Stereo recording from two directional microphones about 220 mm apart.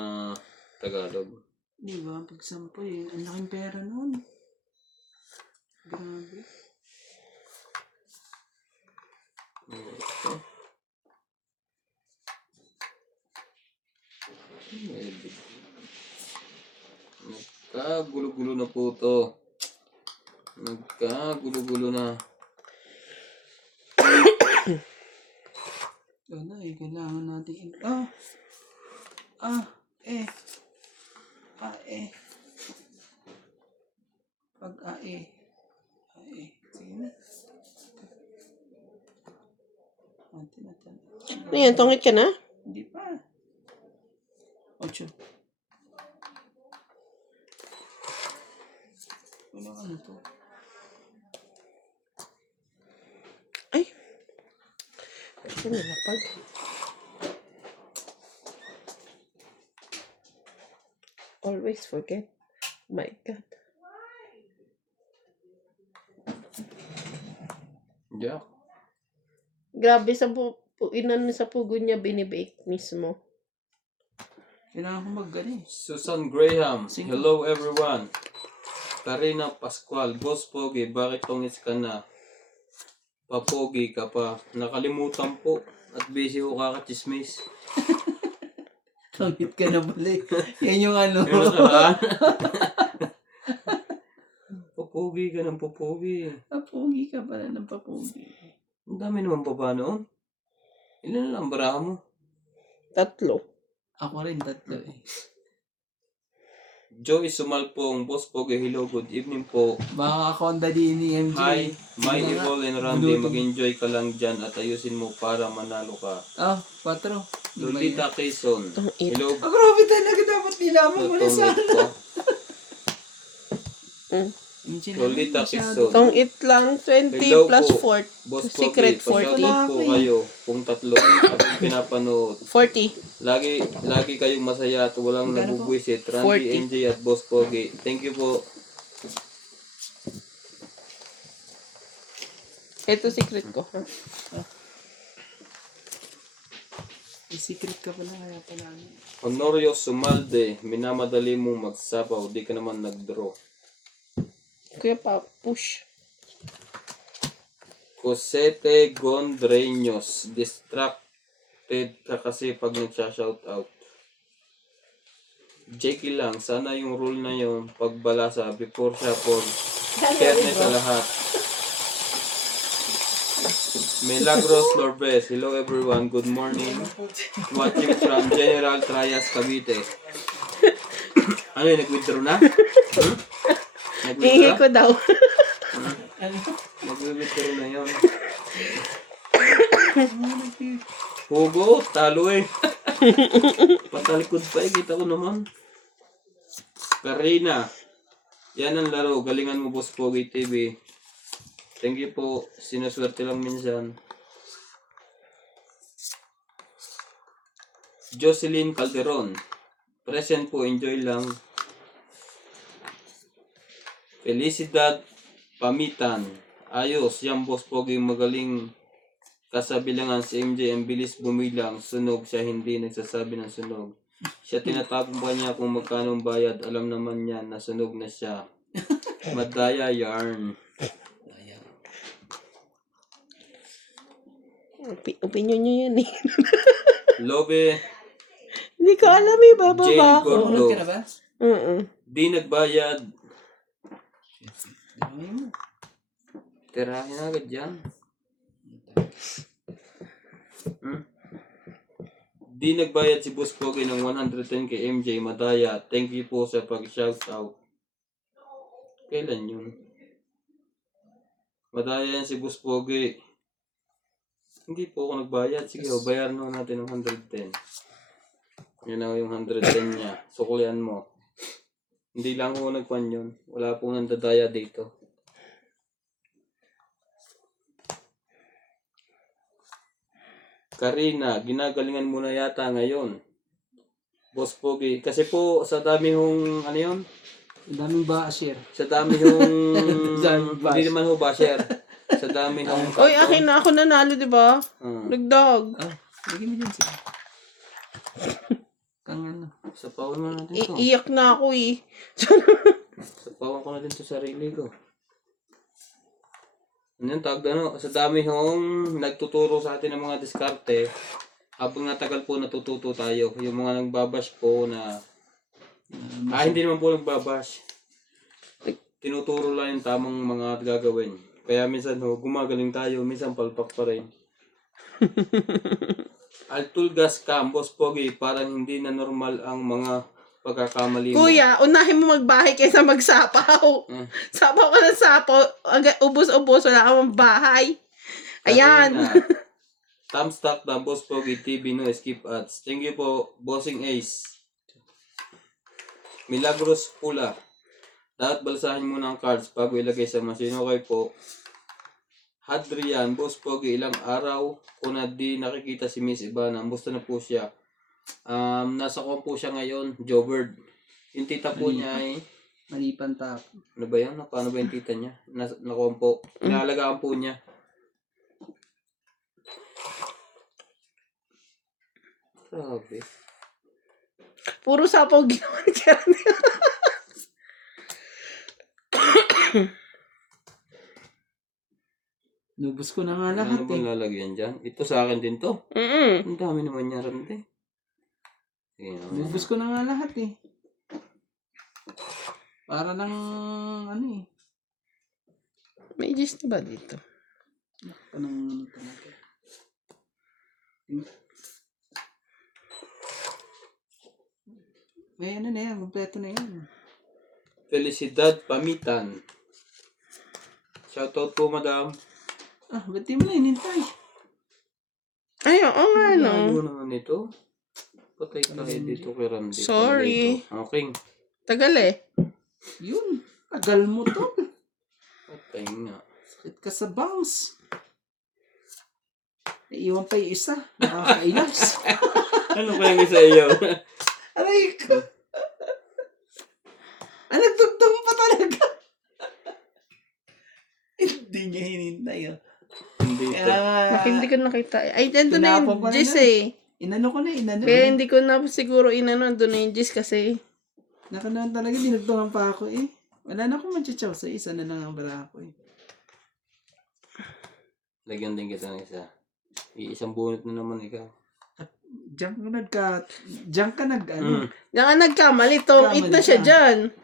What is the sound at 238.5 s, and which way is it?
Speech, 30° left (ahead or behind).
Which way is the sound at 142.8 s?
45° left (ahead or behind).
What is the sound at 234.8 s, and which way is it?
Speech, 30° left (ahead or behind).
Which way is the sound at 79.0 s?
10° left (ahead or behind).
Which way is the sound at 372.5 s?
10° left (ahead or behind).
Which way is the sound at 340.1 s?
10° left (ahead or behind).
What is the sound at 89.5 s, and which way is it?
Speech, 25° right (ahead or behind).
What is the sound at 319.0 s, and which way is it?
Speech, 10° left (ahead or behind).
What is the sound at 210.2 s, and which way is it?
Speech, 5° left (ahead or behind).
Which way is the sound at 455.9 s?
5° right (ahead or behind).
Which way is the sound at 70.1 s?
40° left (ahead or behind).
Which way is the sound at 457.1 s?
50° left (ahead or behind).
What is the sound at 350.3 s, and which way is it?
Speech, 10° left (ahead or behind).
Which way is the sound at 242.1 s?
5° left (ahead or behind).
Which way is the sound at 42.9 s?
25° right (ahead or behind).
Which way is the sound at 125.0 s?
5° left (ahead or behind).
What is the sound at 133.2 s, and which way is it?
Speech, 10° left (ahead or behind).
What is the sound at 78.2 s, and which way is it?
Cash register, 25° left (ahead or behind).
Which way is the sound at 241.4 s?
30° left (ahead or behind).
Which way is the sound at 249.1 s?
35° left (ahead or behind).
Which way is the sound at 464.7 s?
50° left (ahead or behind).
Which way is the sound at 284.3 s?
10° left (ahead or behind).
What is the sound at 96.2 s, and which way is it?
Speech, 20° right (ahead or behind).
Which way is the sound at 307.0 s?
5° left (ahead or behind).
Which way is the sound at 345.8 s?
35° left (ahead or behind).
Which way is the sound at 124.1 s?
50° left (ahead or behind).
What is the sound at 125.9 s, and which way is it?
Speech, 50° left (ahead or behind).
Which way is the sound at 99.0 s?
5° left (ahead or behind).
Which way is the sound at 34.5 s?
25° right (ahead or behind).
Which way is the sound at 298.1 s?
55° left (ahead or behind).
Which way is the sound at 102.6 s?
30° left (ahead or behind).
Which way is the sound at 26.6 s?
20° right (ahead or behind).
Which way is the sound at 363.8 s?
10° left (ahead or behind).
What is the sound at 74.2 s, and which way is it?
Slap, 5° right (ahead or behind).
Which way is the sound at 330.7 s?
50° left (ahead or behind).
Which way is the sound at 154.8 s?
40° left (ahead or behind).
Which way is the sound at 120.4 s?
40° right (ahead or behind).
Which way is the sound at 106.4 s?
30° left (ahead or behind).